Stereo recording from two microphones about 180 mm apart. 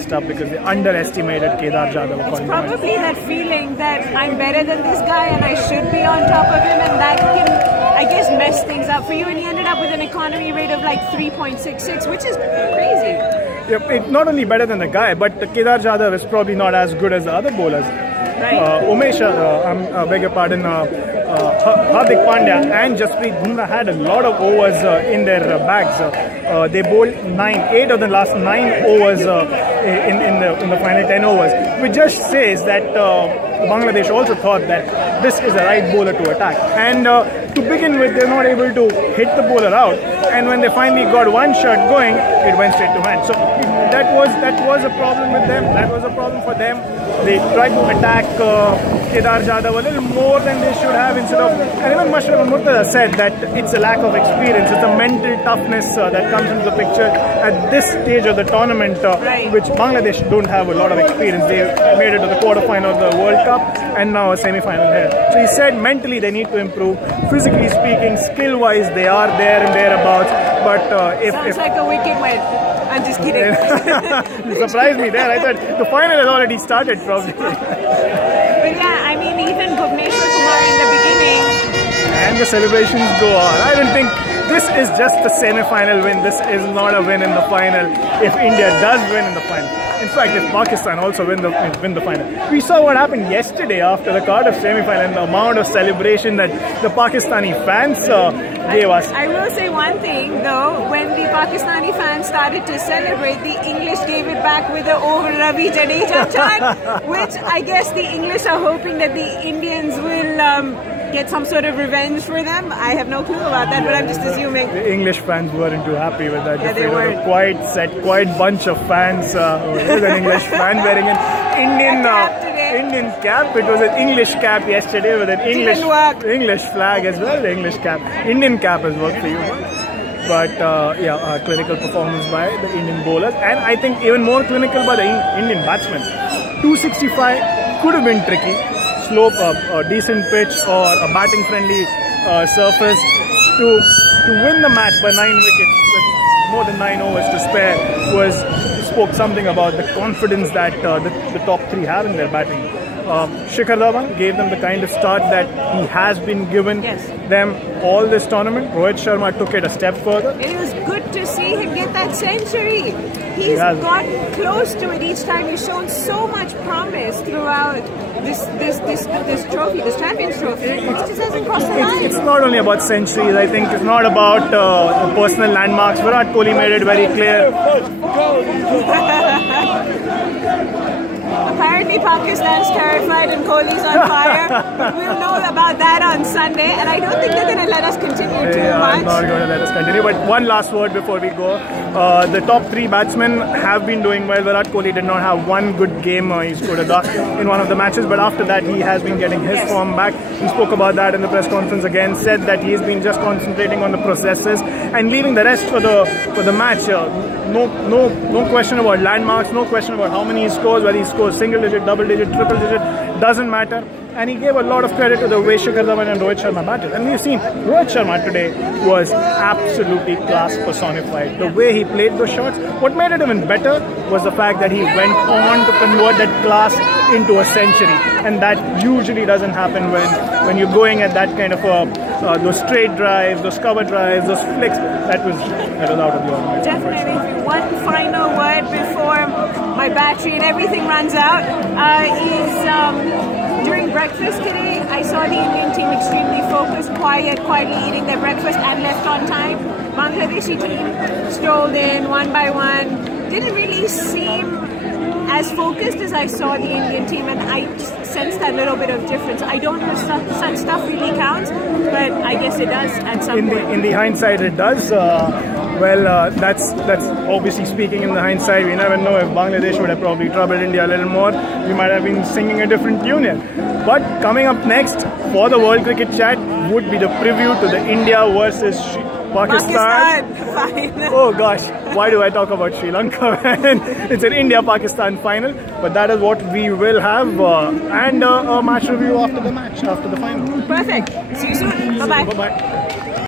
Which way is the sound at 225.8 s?
55° right (ahead or behind).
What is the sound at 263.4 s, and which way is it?
Speech, 10° left (ahead or behind).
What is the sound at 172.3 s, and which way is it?
Speech, 15° left (ahead or behind).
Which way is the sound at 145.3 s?
55° right (ahead or behind).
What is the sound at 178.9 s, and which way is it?
Speech, 15° right (ahead or behind).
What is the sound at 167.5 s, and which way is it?
Speech, 15° right (ahead or behind).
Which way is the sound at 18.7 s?
10° left (ahead or behind).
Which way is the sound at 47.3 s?
10° left (ahead or behind).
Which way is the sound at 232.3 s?
10° left (ahead or behind).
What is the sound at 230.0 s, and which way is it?
Speech, 60° right (ahead or behind).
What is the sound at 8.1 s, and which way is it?
Speech, 15° right (ahead or behind).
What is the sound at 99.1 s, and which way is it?
A woman's voice, 10° right (ahead or behind).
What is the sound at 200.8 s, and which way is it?
Speech, 10° left (ahead or behind).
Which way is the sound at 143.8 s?
55° right (ahead or behind).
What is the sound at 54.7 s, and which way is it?
Speech, 10° left (ahead or behind).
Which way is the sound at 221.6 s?
10° left (ahead or behind).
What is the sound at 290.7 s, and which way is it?
Speech, 15° right (ahead or behind).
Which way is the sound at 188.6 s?
15° left (ahead or behind).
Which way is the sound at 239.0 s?
15° right (ahead or behind).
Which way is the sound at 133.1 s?
10° left (ahead or behind).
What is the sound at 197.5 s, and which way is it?
Speech, 10° left (ahead or behind).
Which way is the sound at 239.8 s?
15° right (ahead or behind).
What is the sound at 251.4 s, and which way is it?
Speech, 15° right (ahead or behind).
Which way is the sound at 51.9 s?
10° left (ahead or behind).